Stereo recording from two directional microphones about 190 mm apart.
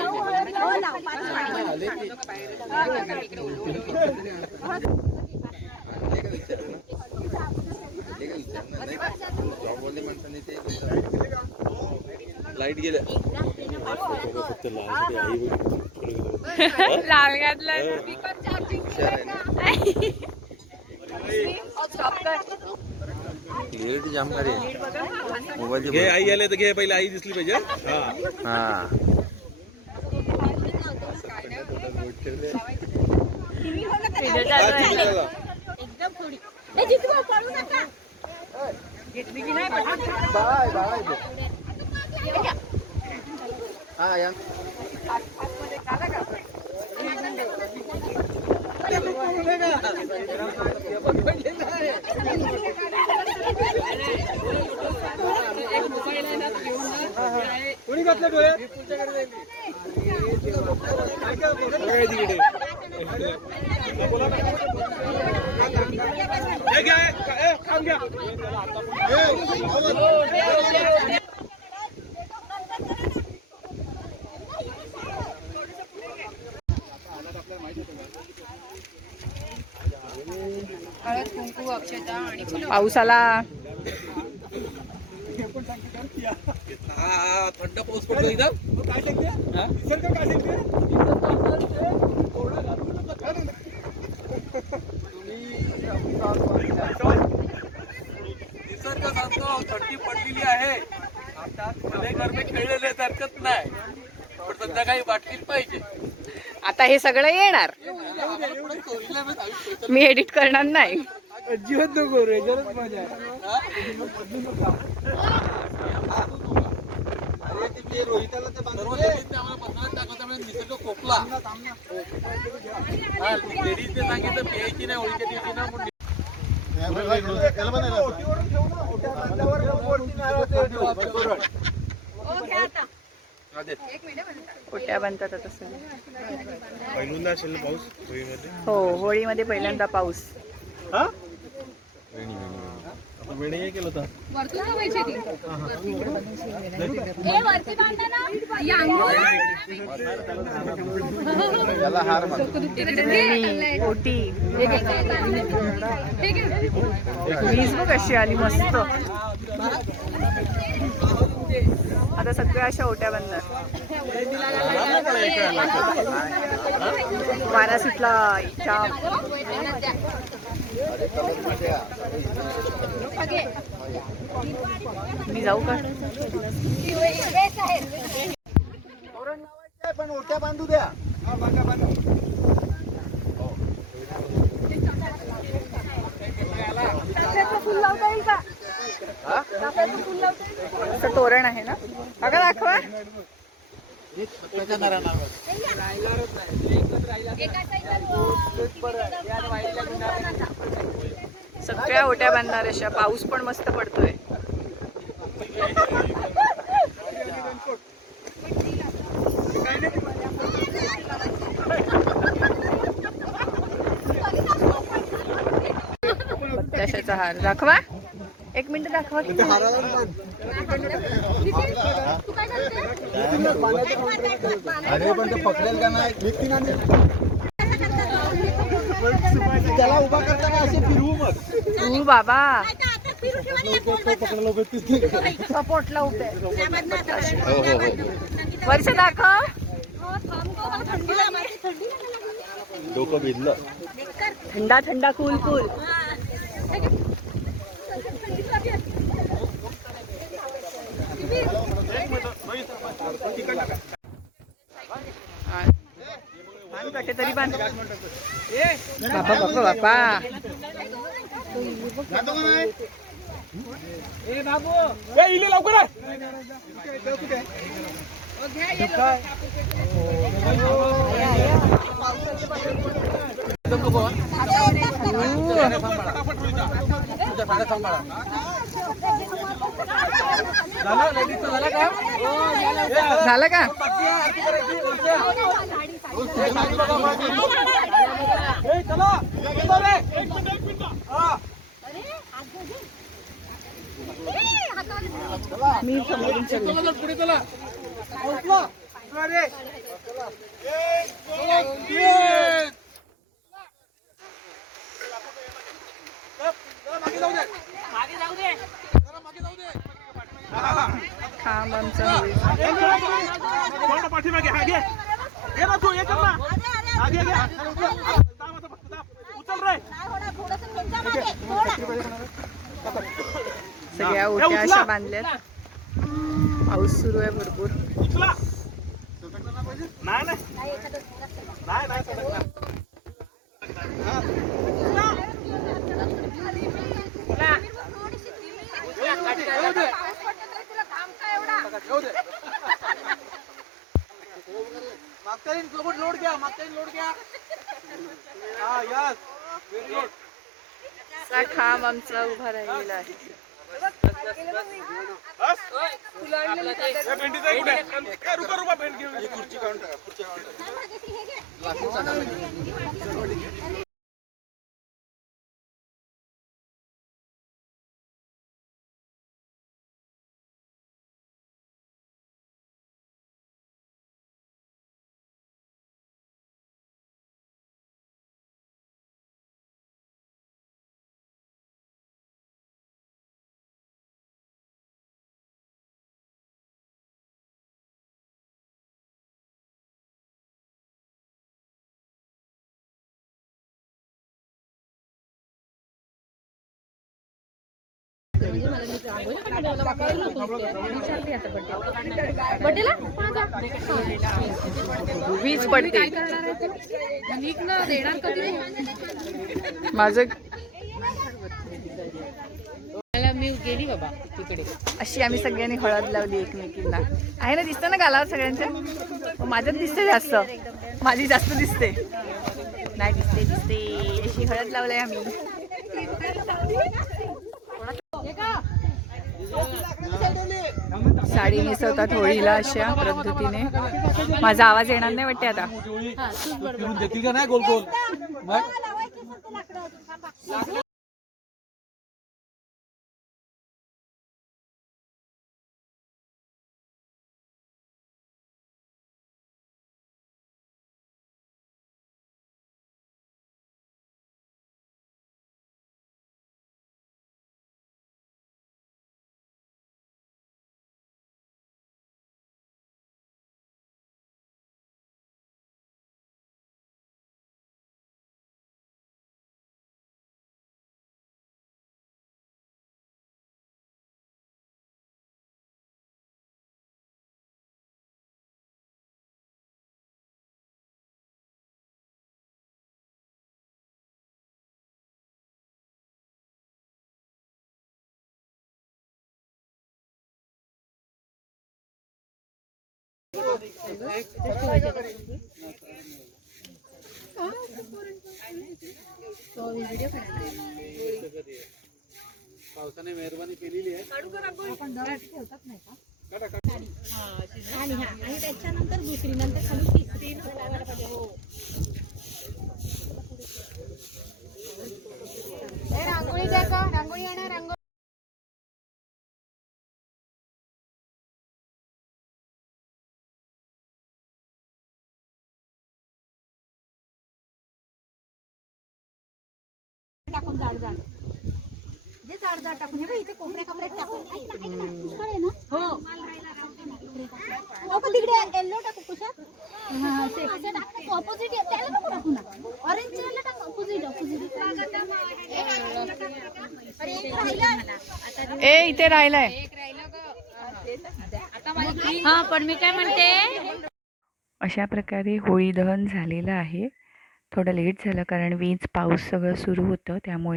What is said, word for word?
light गेल्या लाल घातला लेट जाम करे मोबाईल घे आई आले तर घे पहिले आई दिसली पाहिजे हा हा एकदम थोडी ए जितू पळू नका घेतली की नाही बाय बाय हा या मध्ये काढा का कोणी घातलं डोळे पाऊस आला थंड पाऊस पडतो इथं काय सांगते काय सांगते निसर्ग सांगतो थंडी पडलेली आहे आता गरमे खेळलेले हरकत नाही पण संध्याकाळी वाटलीच पाहिजे आता हे सगळं येणार मी एडिट करणार नाही अजिबात नको रे जरच मजा रोहिताला निसर्ग खोकला लेडीज ते सांगितलं प्यायची नाही होळीच्या दिवशी ना म्हणून ओट्या बनतात आता पहिल्यांदा असेल पाऊस होळीमध्ये हो होळीमध्ये पहिल्यांदा पाऊस हा वेणी हे केलं होतं वरती ठेवायची ती ए वरती बांधा ना या याला हार मार ओटी हे घे ठीक आहे वीज बघ कशी आली मस्त आता सगळ्या अशा ओट्या बनणार वारा सुटला मी जाऊ का पण ओट्या बांधू द्या फुल लावता येईल का असं तोरण आहे ना अगं दाखवा सगळ्या ओट्या बांधणार अशा पाऊस पण मस्त पडतोय कशाचा हार दाखवा एक मिनिट दाखवा अरे पण ते पकडेल का नाही त्याला उभा करताना असे फिरवू मग तू बाबा सपोर्टला उभे वर्ष दाखव डोकं भिजलं थंडा थंडा कूल कूल कटे तरी बांध बापा बापा बापा झालं का चला मी समोरून चला पुढे चला थांब आमचा पाठीमागे हा घे घे ना तू ये कर ना हा घे घे उचल रे सगळ्या ओट्या अशा बांधल्यात पाऊस सुरू आहे भरपूर नाही नाही नाही मागच्या सोबत लोड घ्या मागच्या लोड घ्या हा यस व्हेरी गुड सा खांब आमचा उभा राहिलेला आहे बस हे भेंडीचा कुठे ए रुका रुका भेंडी ही खुर्ची काढून टाका खुर्ची काढून टाका म्हणजे मला मी रांगोळी काढायला वापरलं विचारते आता बड्डे बड्डेला वीज पडते निक ना देणार कधी माझं मला मी गेली बाबा तिकडे अशी आम्ही सगळ्यांनी हळद लावली एकमेकींना आहे ना दिसतं ना गालावर सगळ्यांच्या माझ्यात दिसते जास्त माझी जास्त दिसते नाही दिसते दिसते अशी हळद लावलाय आम्ही साडी नेसवतात होळीला अशा पद्धतीने माझा आवाज येणार नाही वाटते आता पावसाने मेहरबानी केलेली आहे आणि त्याच्यानंतर दुसरी नंतर खाली तिसरी रांगोळी द्या का रांगोळी आणा रांगोळी टाकून जाड जाड जे जाड जाड टाकून हे इथे कोपऱ्या कपड्यात टाकून पुष्कळ आहे ना हो हो पण तिकडे येलो टाकू कुशात हां ते टाकते ऑपोजिट त्याला नको टाकू ना ऑरेंज ला टाक ऑपोजिट ऑपोजिट अरे एक राहिला ए इथे राहिलाय एक राहिला ग आता माझी हां पण मी काय म्हणते अशा प्रकारे होळी दहन झालेलं आहे थोडं लेट झालं कारण वीज पाऊस सगळं सुरू होतं त्यामुळे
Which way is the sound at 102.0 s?
10° left (ahead or behind).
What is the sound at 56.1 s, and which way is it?
Chatter, 45° right (ahead or behind).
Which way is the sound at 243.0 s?
45° left (ahead or behind).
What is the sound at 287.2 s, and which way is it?
Speech, 10° left (ahead or behind).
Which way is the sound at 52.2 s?
45° left (ahead or behind).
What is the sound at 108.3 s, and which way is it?
Speech, 30° right (ahead or behind).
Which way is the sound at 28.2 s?
15° right (ahead or behind).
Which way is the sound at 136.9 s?
65° left (ahead or behind).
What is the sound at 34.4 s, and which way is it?
Speech, 10° left (ahead or behind).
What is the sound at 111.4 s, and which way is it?
Speech, 45° right (ahead or behind).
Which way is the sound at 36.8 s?
55° right (ahead or behind).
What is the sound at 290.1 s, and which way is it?
Vehicle, 30° right (ahead or behind).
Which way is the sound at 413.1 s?
50° left (ahead or behind).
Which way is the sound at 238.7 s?
5° left (ahead or behind).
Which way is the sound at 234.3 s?
35° right (ahead or behind).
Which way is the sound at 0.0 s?
5° left (ahead or behind).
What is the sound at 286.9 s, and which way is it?
Speech, 20° right (ahead or behind).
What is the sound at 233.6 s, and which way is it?
Speech, 60° left (ahead or behind).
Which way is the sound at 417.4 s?
Centre (ahead or behind).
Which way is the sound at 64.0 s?
50° left (ahead or behind).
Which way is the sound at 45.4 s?
10° left (ahead or behind).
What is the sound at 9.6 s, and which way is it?
Speech, 55° right (ahead or behind).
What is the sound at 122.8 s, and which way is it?
Speech, 50° left (ahead or behind).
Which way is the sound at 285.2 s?
25° left (ahead or behind).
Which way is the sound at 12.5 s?
50° right (ahead or behind).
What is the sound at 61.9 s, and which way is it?
Speech, 40° left (ahead or behind).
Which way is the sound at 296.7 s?
50° right (ahead or behind).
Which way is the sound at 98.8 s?
15° left (ahead or behind).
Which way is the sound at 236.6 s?
60° left (ahead or behind).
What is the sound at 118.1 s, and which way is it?
Speech, 40° right (ahead or behind).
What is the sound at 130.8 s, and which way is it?
Speech, 25° right (ahead or behind).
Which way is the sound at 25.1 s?
5° left (ahead or behind).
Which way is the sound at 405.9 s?
50° right (ahead or behind).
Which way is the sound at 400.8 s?
55° right (ahead or behind).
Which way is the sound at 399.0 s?
25° right (ahead or behind).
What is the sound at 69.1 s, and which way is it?
Speech, 55° right (ahead or behind).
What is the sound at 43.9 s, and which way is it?
Speech, 45° right (ahead or behind).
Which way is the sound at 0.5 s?
10° left (ahead or behind).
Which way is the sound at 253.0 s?
40° right (ahead or behind).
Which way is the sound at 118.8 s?
20° right (ahead or behind).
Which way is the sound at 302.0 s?
15° left (ahead or behind).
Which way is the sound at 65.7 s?
60° left (ahead or behind).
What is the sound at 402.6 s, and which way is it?
Speech, 20° right (ahead or behind).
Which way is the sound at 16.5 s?
Centre (ahead or behind).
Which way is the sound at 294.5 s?
5° left (ahead or behind).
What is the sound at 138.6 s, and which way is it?
Speech, 10° left (ahead or behind).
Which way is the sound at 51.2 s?
55° right (ahead or behind).